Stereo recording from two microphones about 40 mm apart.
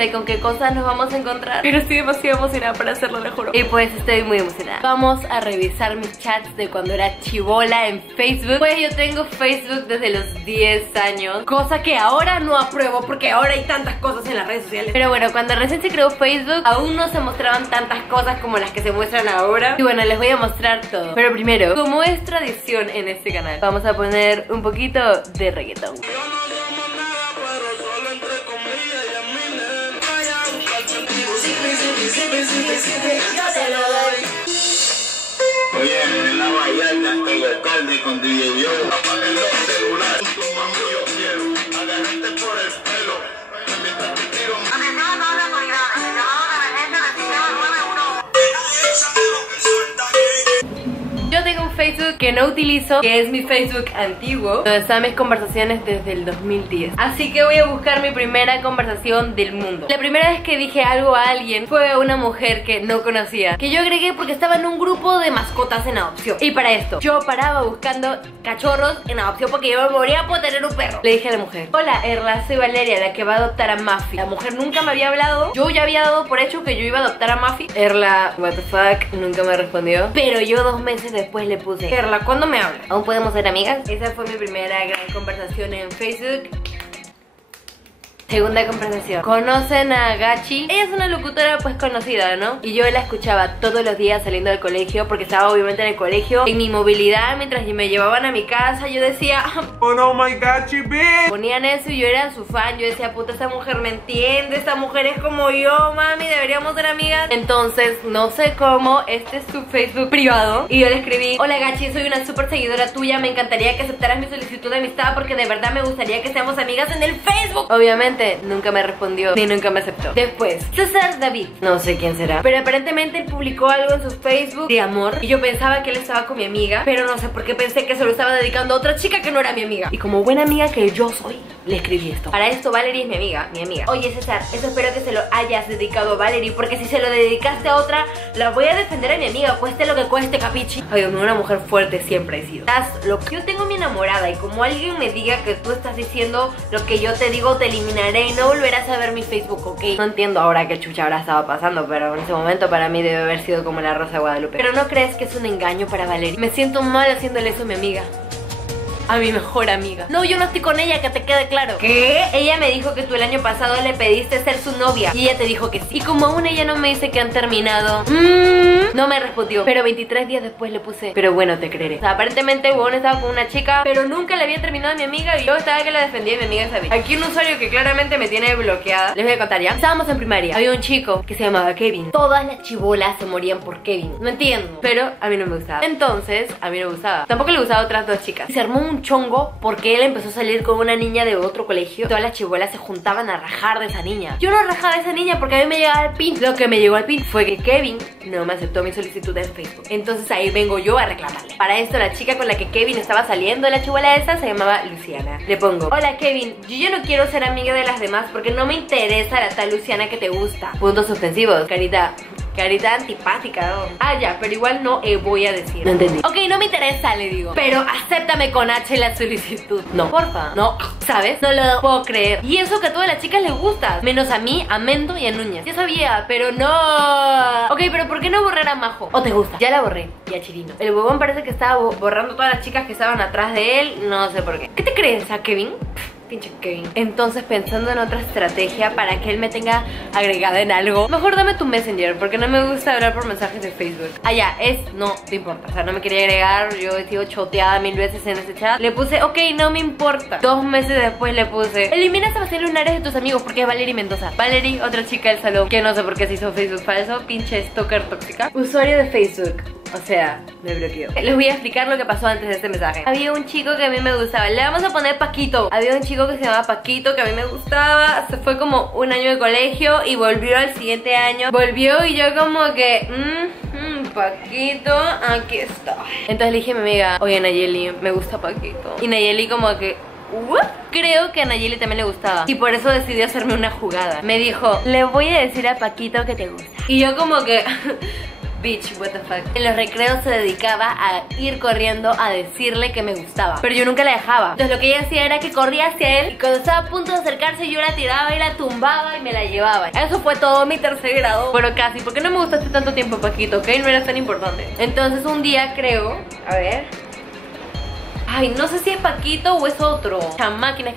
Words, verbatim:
de con qué cosas nos vamos a encontrar, pero estoy demasiado emocionada para hacerlo, lo juro. Y pues estoy muy emocionada. Vamos a revisar mis chats de cuando era chibola en Facebook. Pues yo tengo Facebook desde los diez años, cosa que ahora no apruebo porque ahora hay tantas cosas en las redes sociales. Pero bueno, cuando recién se creó Facebook aún no se mostraban tantas cosas como las que se muestran ahora. Y bueno, les voy a mostrar todo. Pero primero, como es tradición en este canal, vamos a poner un poquito de reggaetón. Oye, en la Vallarta, el alcalde con D J Yo, apaguen los celulares, tu mamá yo quiero, agarrarte por el pelo, mientras te tiro. Atención a todas las autoridades, el llamado de emergencia del sistema nueve uno. Yo tengo un Facebook que no utilizo, que es mi Facebook antiguo, donde están mis conversaciones desde el dos mil diez. Así que voy a buscar mi primera conversación del mundo. La primera vez que dije algo a alguien fue a una mujer que no conocía, que yo agregué porque estaba en un grupo de mascotas en adopción. Y para esto, yo paraba buscando cachorros en adopción porque yo me moría por tener un perro. Le dije a la mujer: hola Erla, soy Valeria, la que va a adoptar a Muffy. La mujer nunca me había hablado, yo ya había dado por hecho que yo iba a adoptar a Muffy. Erla, what the fuck, nunca me respondió. Pero yo dos meses después le puse: Erla, ¿cuándo me hablas? ¿Aún podemos ser amigas? Esa fue mi primera gran conversación en Facebook. Segunda conversación. ¿Conocen a Gachi? Ella es una locutora pues conocida, ¿no? Y yo la escuchaba todos los días saliendo del colegio, porque estaba obviamente en el colegio. En mi movilidad, mientras me llevaban a mi casa, yo decía: oh no, my Gachi bitch. Ponían eso y yo era su fan. Yo decía: puta, esta mujer me entiende, esta mujer es como yo, mami, deberíamos ser amigas. Entonces, no sé cómo, este es su Facebook privado, y yo le escribí: hola Gachi, soy una súper seguidora tuya, me encantaría que aceptaras mi solicitud de amistad porque de verdad me gustaría que seamos amigas en el Facebook. Obviamente nunca me respondió ni nunca me aceptó. Después, César David, no sé quién será, pero aparentemente él publicó algo en su Facebook de amor, y yo pensaba que él estaba con mi amiga, pero no sé por qué pensé que se lo estaba dedicando a otra chica que no era mi amiga. Y como buena amiga que yo soy, le escribí esto. Para esto Valerie es mi amiga, mi amiga. Oye César, eso espero que se lo hayas dedicado a Valerie, porque si se lo dedicaste a otra, la voy a defender a mi amiga, cueste lo que cueste, capichi. Ay, una mujer fuerte siempre he sido. Estás loca. Yo tengo mi enamorada, y como alguien me diga que tú estás diciendo lo que yo te digo, te eliminaré y no volverás a ver mi Facebook, ¿ok? No entiendo ahora qué chucha habrá estado pasando, pero en ese momento para mí debe haber sido como la Rosa de Guadalupe. Pero ¿no crees que es un engaño para Valerie? Me siento mal haciéndole eso a mi amiga. A mi mejor amiga. No, yo no estoy con ella, que te quede claro. ¿Qué? Ella me dijo que tú el año pasado le pediste ser su novia y ella te dijo que sí. Y como aún ella no me dice que han terminado, mmm, no me respondió. Pero veintitrés días después le puse, pero bueno, te creeré. O sea, aparentemente el huevón estaba con una chica, pero nunca le había terminado a mi amiga y yo estaba que la defendía y mi amiga sabía. Aquí un usuario que claramente me tiene bloqueada. Les voy a contar ya. Estábamos en primaria. Había un chico que se llamaba Kevin. Todas las chibolas se morían por Kevin. No entiendo. Pero a mí no me gustaba. Entonces, a mí no me gustaba. Tampoco le gustaba a otras dos chicas. Y se armó un chongo porque él empezó a salir con una niña de otro colegio. Todas las chibolas se juntaban a rajar de esa niña. Yo no rajaba de esa niña porque a mí me llegaba al pin. Lo que me llegó al pin fue que Kevin no me aceptó mi solicitud en Facebook. Entonces ahí vengo yo a reclamarle. Para esto la chica con la que Kevin estaba saliendo, la chibola esa, se llamaba Luciana. Le pongo, hola Kevin, yo ya no quiero ser amiga de las demás porque no me interesa la tal Luciana que te gusta. Puntos suspensivos, carita... Carita antipática, ¿no? Ah, ya, pero igual no eh, voy a decir. No entendí. Ok, no me interesa, le digo, pero acéptame con H la solicitud. No, porfa, no, ¿sabes? No lo puedo creer. Y eso que a todas las chicas les gusta, menos a mí, a Mendo y a Núñez. Ya sabía, pero no. Ok, pero ¿por qué no borrar a Majo? ¿O te gusta? Ya la borré, y a Chirino. El huevón parece que estaba borrando todas las chicas que estaban atrás de él. No sé por qué. ¿Qué te crees, a Kevin? Pinche Kevin. Entonces, pensando en otra estrategia para que él me tenga agregada en algo, mejor dame tu Messenger, porque no me gusta hablar por mensajes de Facebook. Ah, ya, es, no te importa. O sea, no me quería agregar, yo he sido choteada mil veces en ese chat. Le puse, ok, no me importa. Dos meses después le puse, elimina a Sebastián Lunares de tus amigos, porque es Valerie Mendoza. Valerie, otra chica del salón, que no sé por qué se hizo Facebook falso. Pinche stalker tóxica. Usuario de Facebook, o sea, me bloqueó. Les voy a explicar lo que pasó antes de este mensaje. Había un chico que a mí me gustaba. Le vamos a poner Paquito. Había un chico que se llamaba Paquito que a mí me gustaba. Se fue como un año de colegio y volvió al siguiente año. Volvió y yo como que... Mmm, mmm, Paquito, aquí está. Entonces le dije a mi amiga, oye Nayeli, me gusta Paquito. Y Nayeli como que... ¿what? Creo que a Nayeli también le gustaba y por eso decidió hacerme una jugada. Me dijo, le voy a decir a Paquito que te gusta. Y yo como que... bitch, what the fuck. En los recreos se dedicaba a ir corriendo a decirle que me gustaba, pero yo nunca la dejaba. Entonces lo que ella hacía era que corría hacia él y cuando estaba a punto de acercarse yo la tiraba y la tumbaba y me la llevaba. Eso fue todo mi tercer grado. Bueno, casi, porque no me gustaste tanto tiempo, Paquito, ¿ok? No eras tan importante. Entonces un día creo, a ver... ay, no sé si es Paquito o es otro. Chamáquina.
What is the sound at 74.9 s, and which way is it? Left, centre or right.
Speech, left.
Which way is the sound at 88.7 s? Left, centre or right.
Centre.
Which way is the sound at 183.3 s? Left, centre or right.
Centre.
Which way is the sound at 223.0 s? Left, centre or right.
Left.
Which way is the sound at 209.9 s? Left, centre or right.
Centre.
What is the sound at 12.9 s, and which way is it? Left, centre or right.
A woman's voice, centre.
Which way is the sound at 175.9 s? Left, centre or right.
Centre.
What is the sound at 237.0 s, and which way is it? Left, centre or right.
A woman's voice, left.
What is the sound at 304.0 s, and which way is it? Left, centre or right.
A woman's voice, centre.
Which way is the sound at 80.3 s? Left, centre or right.
Centre.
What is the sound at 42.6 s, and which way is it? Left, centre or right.
Music, left.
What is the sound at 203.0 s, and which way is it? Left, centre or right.
A woman's voice, centre.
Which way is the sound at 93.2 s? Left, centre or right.
Centre.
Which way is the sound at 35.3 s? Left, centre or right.
Left.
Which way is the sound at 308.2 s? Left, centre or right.
Centre.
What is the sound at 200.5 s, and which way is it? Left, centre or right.
A woman's voice, centre.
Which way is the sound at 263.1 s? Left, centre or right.
Centre.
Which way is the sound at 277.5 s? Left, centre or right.
Left.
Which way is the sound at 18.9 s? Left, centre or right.
Centre.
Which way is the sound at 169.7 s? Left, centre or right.
Centre.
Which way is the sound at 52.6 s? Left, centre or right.
Centre.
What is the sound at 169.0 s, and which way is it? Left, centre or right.
A woman's voice, left.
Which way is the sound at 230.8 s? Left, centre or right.
Centre.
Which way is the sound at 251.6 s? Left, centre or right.
Centre.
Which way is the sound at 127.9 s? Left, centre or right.
Left.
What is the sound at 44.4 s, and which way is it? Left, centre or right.
Music, left.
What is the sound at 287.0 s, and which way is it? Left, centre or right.
A woman's voice, centre.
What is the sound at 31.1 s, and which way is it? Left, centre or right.
Music, left.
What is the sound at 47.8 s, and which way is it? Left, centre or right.
Music, left.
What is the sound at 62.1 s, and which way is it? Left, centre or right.
A woman's voice, centre.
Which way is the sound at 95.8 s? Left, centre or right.
Centre.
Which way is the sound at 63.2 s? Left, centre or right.
Left.